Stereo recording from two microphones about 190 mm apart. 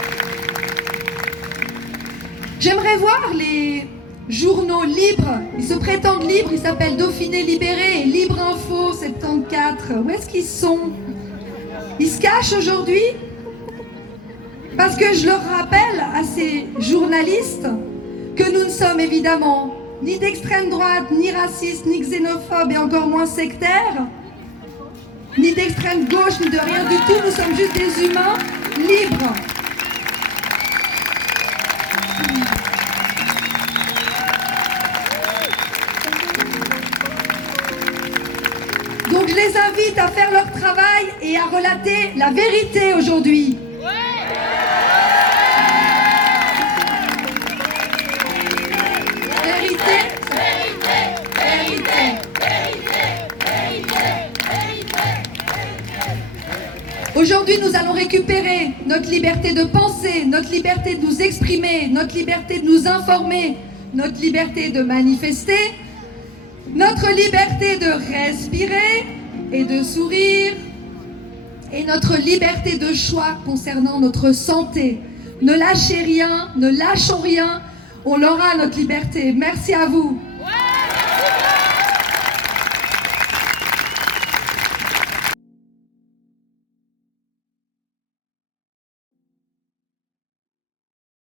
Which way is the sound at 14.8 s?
50° right (ahead or behind).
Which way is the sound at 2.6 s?
50° right (ahead or behind).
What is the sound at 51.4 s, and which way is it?
Crowd, 60° left (ahead or behind).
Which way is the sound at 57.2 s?
50° right (ahead or behind).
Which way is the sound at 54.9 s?
20° left (ahead or behind).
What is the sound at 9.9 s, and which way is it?
Speech, 50° right (ahead or behind).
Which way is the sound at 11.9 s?
50° right (ahead or behind).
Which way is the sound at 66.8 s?
50° right (ahead or behind).